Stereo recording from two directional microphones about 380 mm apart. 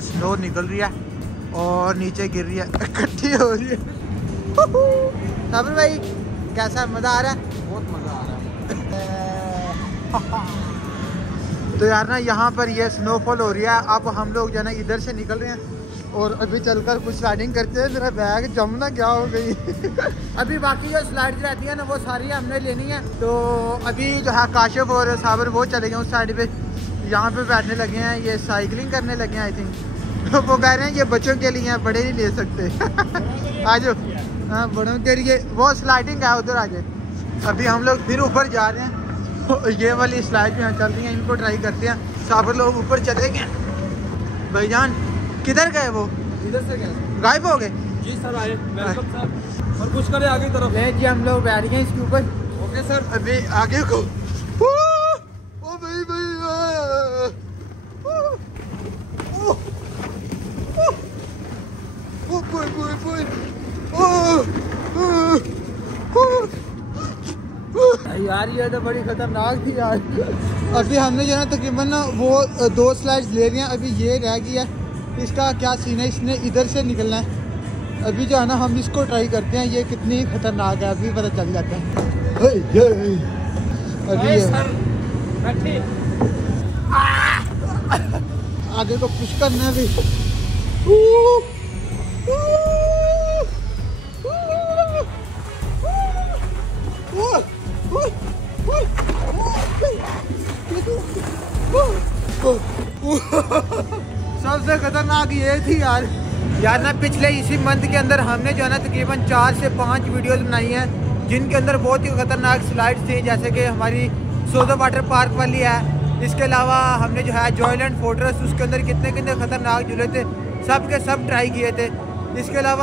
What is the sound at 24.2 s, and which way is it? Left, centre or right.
Speech, centre.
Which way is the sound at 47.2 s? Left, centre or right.
Centre.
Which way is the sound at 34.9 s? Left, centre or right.
Right.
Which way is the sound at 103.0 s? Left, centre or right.
Centre.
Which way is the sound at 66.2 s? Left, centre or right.
Centre.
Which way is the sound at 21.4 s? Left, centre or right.
Centre.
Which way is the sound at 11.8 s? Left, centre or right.
Centre.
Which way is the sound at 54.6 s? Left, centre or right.
Centre.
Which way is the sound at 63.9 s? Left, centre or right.
Centre.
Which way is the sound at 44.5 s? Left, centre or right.
Centre.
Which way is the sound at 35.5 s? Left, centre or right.
Centre.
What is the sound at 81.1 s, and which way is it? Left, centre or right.
Speech, centre.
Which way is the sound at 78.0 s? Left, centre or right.
Centre.